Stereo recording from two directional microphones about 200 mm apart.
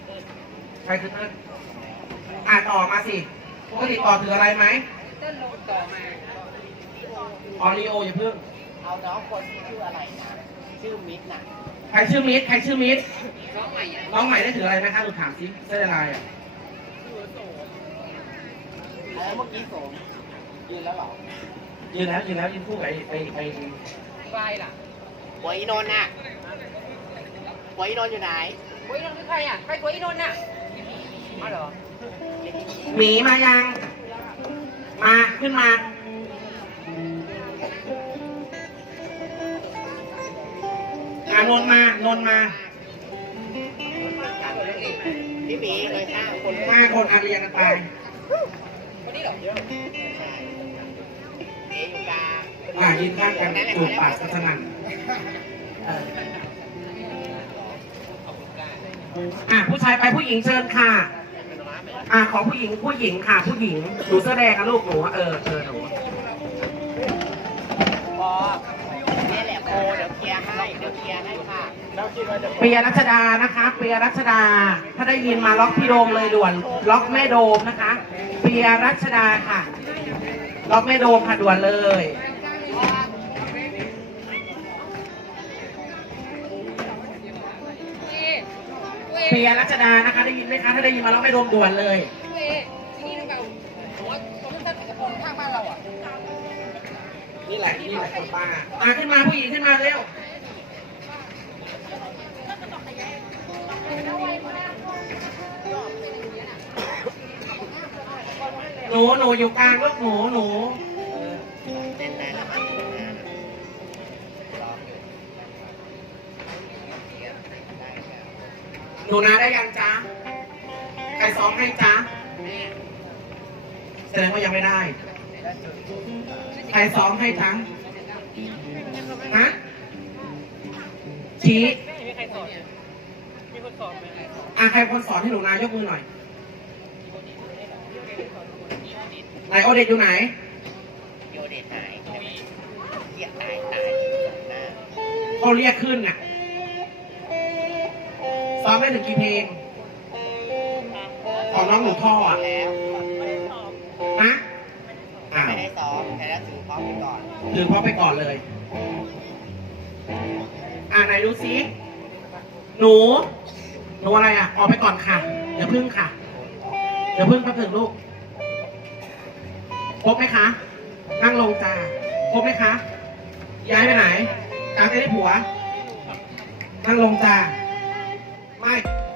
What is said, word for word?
ใครคือเติ้ลอ่ะต่อมาสิปกติต่อถืออะไรไหมเติ้ลลงต่อมาออริโออย่าเพิ่งเอาน้องคนที่ชื่ออะไรนะชื่อมิดน่ะใครชื่อมิดใครชื่อมิดน้องใหม่น้องใหม่ได้ถืออะไรไหมคะดูถามสิเสื้อลายอ่ะแล้วเมื่อกี้โสมยืนแล้วหรอยืนแล้วยืนแล้วยืนคู่ไปไปไปไปล่ะหัวอีนนท์น่ะหัวอีนนท์อยู่ไหนหัวอีนนท์คือใครอ่ะใครหัวอีนนท์น่ะมาเหรอหมีมายังมาขึ้นมาอานนท์มานนท์มาพี่หมีเลยห้าคนห้าคนอาเรียนกันไปคนนี้เหรอเยอะใช่เออยู่กลางอ่ายืนข้างกันจูบปากสนั่นอ่ะผู้ชายไปผู้หญิงเชิญค่ะอ่ะของผู้หญิงผู้หญิงค่ะผู้หญิงหนูเสื้อแดงกับลูกหนูเออเออหนูพอนี่แหละโคเดี๋ยวเคลียร์ให้เดี๋ยวเคลียร์ให้ค่ะเปียรัชดานะคะเปียรัชดาถ้าได้ยินมาล็อกพี่โดมเลยด่วนล็อกแม่โดมนะคะเปียรัชดาค่ะล็อกแม่โดมค่ะด่วนเลยเปียรัชดานะคะได้ยินไหมคะถ้าได้ยินมาล็อกแม่โดมด่วนเลยนี่แหละนี่แหละคนป้ามาขึ้นมาผู้หญิงขึ้นมาเร็วหนูหนูอยู่กลางลูกหนูหนูหนูนาได้ยังจ๊ะใครซ้อมให้จ๊ะแสดงว่ายังไม่ได้ใครซ้อมให้จ๊ะฮะชี้มีใครสอนมีคนสอนไหมอ่ะใครคนสอนให้หนูนายกมือหน่อยไหนโอเดตอยู่ไหนโอเดตหายเรียกตายตายเขาเรียกขึ้นน่ะซ้อมได้ถึงกี่เพลงของน้องหนูท่ออ่ะฮะไม่ได้ซ้อมแค่ถือพร้อมไปก่อนถือพร้อมไปก่อนเลยอ่าไหนดูซิหนูหนูอะไรอ่ะออกไปก่อนค่ะอย่าพึ่งค่ะอย่าพึ่งแป๊บนึงลูกครบไหมคะนั่งลงจ้าครบไหมคะย้ายไปไหนกลางจะได้ผัวนั่งลงจ้าไม่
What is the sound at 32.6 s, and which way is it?
A woman's voice, 15° left (ahead or behind).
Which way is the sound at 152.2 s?
40° right (ahead or behind).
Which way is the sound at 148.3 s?
25° right (ahead or behind).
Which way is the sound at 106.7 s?
15° right (ahead or behind).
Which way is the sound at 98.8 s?
50° right (ahead or behind).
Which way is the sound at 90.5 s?
35° right (ahead or behind).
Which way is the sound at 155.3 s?
40° right (ahead or behind).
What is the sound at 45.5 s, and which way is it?
A man's voice, 40° right (ahead or behind).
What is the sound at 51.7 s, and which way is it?
A woman's voice, 40° right (ahead or behind).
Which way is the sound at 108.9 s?
50° right (ahead or behind).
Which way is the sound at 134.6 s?
50° right (ahead or behind).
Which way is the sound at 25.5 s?
15° right (ahead or behind).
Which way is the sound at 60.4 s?
10° left (ahead or behind).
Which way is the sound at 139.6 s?
50° right (ahead or behind).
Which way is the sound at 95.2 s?
20° left (ahead or behind).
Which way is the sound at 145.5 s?
50° right (ahead or behind).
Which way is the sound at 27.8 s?
15° right (ahead or behind).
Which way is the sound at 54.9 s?
50° right (ahead or behind).